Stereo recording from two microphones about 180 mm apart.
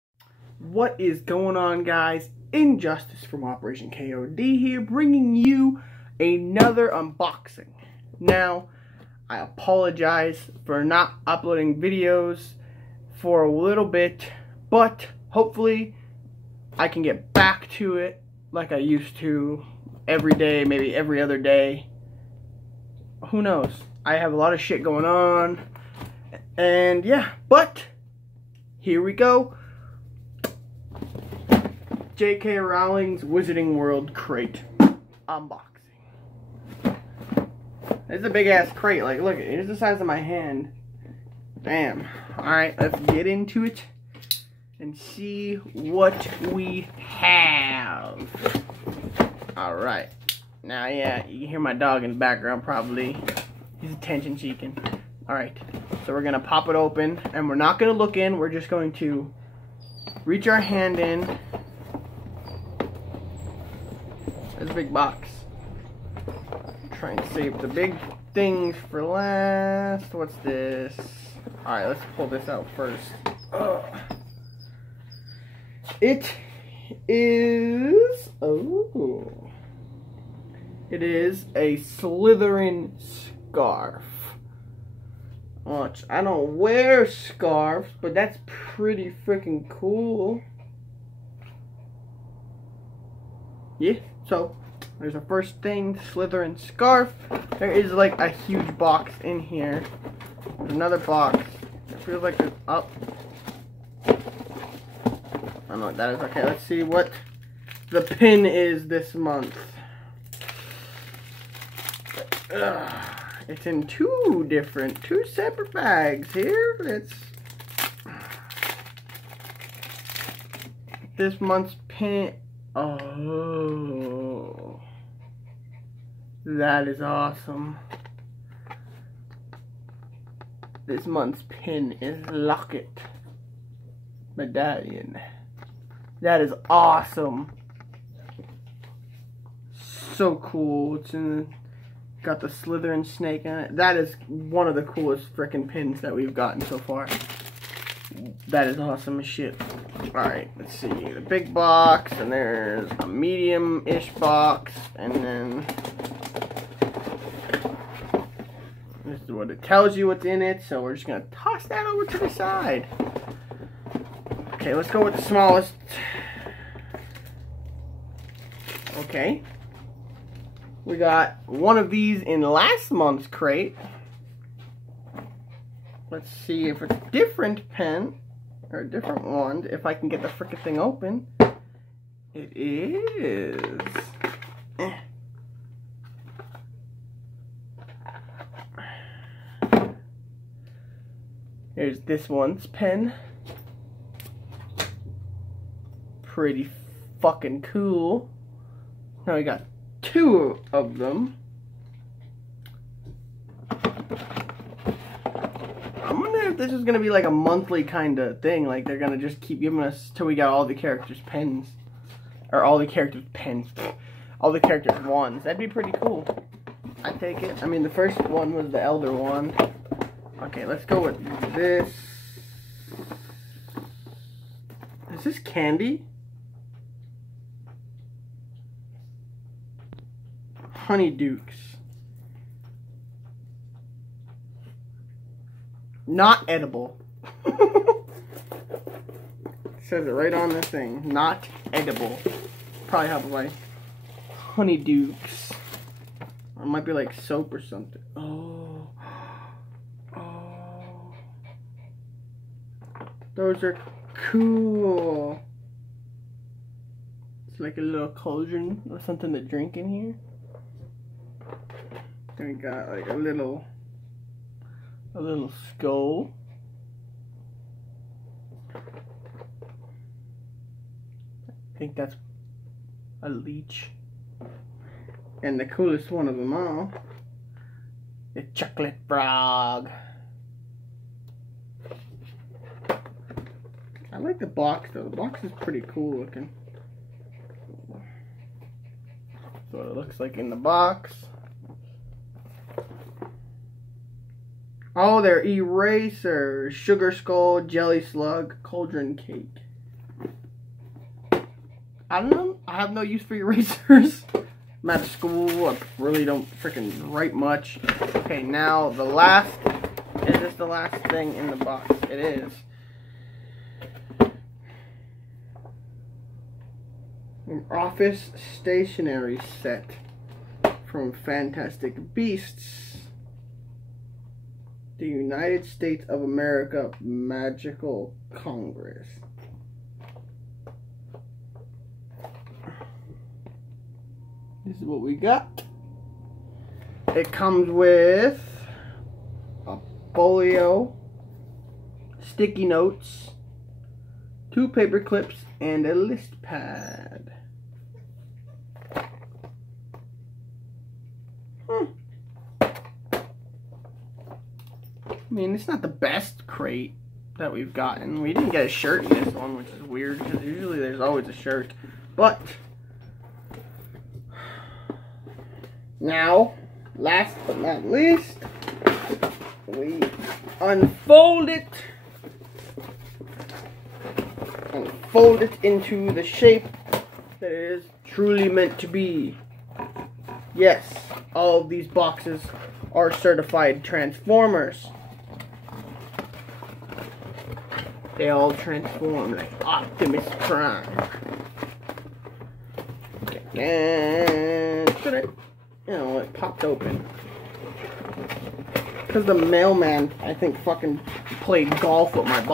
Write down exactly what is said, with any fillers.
What is going on, guys? Injustice from Operation K O D here, bringing you another unboxing. Now, I apologize for not uploading videos for a little bit, but hopefully I can get back to it like I used to every day, maybe every other day. Who knows? I have a lot of shit going on, and yeah, but here we go. J K Rowling's Wizarding World crate unboxing. It's a big ass crate. Like, look, it's the size of my hand. Damn. Alright, let's get into it and see what we have. Alright. Now, yeah, you can hear my dog in the background probably. He's attention seeking. Alright. So we're going to pop it open, and we're not going to look in. We're just going to reach our hand in. There's a big box. Try and save the big things for last. What's this? Alright, let's pull this out first. Ugh. It is... Oh. It is a Slytherin scarf. Which, I don't wear scarves, but that's pretty freaking cool. Yeah, so there's the first thing, Slytherin scarf. There is like a huge box in here. There's another box. It feels like it's up. I don't know what that is. Okay, let's see what the pin is this month. Ugh. It's in two different, two separate bags here. Let's. This month's pin. Oh, that is awesome. This month's pin is Locket Medallion. That is awesome. So cool. It's in, got the Slytherin snake in it. That is one of the coolest frickin' pins that we've gotten so far. That is awesome as shit. Alright, let's see. The big box, and there's a medium-ish box, and then this is what it tells you what's in it, so we're just going to toss that over to the side. Okay, let's go with the smallest. Okay. We got one of these in last month's crate. Let's see if it's a different pen, or a different one, if I can get the frickin' thing open. It is. Eh. There's this one's pen. Pretty fucking cool. Now we got two of them. I'm wondering if this is going to be like a monthly kind of thing. Like they're going to just keep giving us till we got all the characters' pens. Or all the characters' pens. All the characters' wands. That'd be pretty cool. I'd take it. I mean, the first one was the Elder Wand. Okay, let's go with this. Is this candy? Honeydukes. Not edible. It says it right on the thing. Not edible. Probably have like Honeydukes. Or it might be like soap or something. Oh. Oh. Those are cool. It's like a little cauldron or something to drink in here. Then we got like a little a little skull. I think that's a leech. And the coolest one of them all, the chocolate frog. I like the box though. The box is pretty cool looking. That's what it looks like in the box. Oh, they're erasers. Sugar Skull, Jelly Slug, Cauldron Cake. I don't know. I have no use for erasers. I'm out of school. I really don't freaking write much. Okay, now the last. Is this the last thing in the box? It is. An office stationery set from Fantastic Beasts. The United States of America Magical Congress. This is what we got. It comes with a folio, sticky notes, two paper clips, and a list pad. Hmm. I mean, it's not the best crate that we've gotten. We didn't get a shirt in this one, which is weird, because usually there's always a shirt. But, now, last but not least, we unfold it. And fold it into the shape that it is truly meant to be. Yes, all of these boxes are certified Transformers. They all transform like Optimus Prime. And you know, it popped open. Because the mailman, I think, fucking played golf with my box.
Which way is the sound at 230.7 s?
5° left (ahead or behind).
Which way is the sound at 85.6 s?
Centre (ahead or behind).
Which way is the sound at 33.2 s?
10° right (ahead or behind).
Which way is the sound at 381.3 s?
10° left (ahead or behind).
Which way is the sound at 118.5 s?
5° left (ahead or behind).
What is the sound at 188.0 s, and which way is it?
Whispering, 5° left (ahead or behind).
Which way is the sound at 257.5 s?
5° left (ahead or behind).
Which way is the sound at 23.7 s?
5° left (ahead or behind).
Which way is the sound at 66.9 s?
5° left (ahead or behind).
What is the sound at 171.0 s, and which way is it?
Speech, 10° left (ahead or behind).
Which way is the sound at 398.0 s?
5° left (ahead or behind).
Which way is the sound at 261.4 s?
Centre (ahead or behind).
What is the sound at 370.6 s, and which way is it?
Speech, 5° left (ahead or behind).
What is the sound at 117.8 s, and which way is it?
Crumpling, centre (ahead or behind).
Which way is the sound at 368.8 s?
Centre (ahead or behind).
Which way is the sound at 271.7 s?
10° left (ahead or behind).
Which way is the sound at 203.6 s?
5° left (ahead or behind).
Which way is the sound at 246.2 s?
5° left (ahead or behind).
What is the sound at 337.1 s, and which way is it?
Speech, 5° left (ahead or behind).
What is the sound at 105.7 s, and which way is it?
Speech, 5° left (ahead or behind).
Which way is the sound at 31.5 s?
5° left (ahead or behind).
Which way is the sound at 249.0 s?
5° left (ahead or behind).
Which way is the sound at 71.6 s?
5° left (ahead or behind).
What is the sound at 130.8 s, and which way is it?
Speech, 15° right (ahead or behind).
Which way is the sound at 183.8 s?
10° left (ahead or behind).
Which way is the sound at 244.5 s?
20° left (ahead or behind).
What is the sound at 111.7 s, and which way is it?
Speech, 10° left (ahead or behind).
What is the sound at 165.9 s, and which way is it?
Gasp, 5° left (ahead or behind).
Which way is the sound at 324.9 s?
5° left (ahead or behind).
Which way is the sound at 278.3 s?
15° left (ahead or behind).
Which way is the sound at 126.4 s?
Centre (ahead or behind).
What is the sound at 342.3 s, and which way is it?
Speech, 10° left (ahead or behind).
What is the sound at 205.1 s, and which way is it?
Speech, 5° left (ahead or behind).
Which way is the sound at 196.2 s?
5° left (ahead or behind).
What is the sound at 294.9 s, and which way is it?
Speech, 5° left (ahead or behind).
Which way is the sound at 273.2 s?
15° left (ahead or behind).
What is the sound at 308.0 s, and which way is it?
Speech, 5° left (ahead or behind).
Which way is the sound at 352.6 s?
Centre (ahead or behind).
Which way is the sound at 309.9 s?
15° left (ahead or behind).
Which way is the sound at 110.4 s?
5° left (ahead or behind).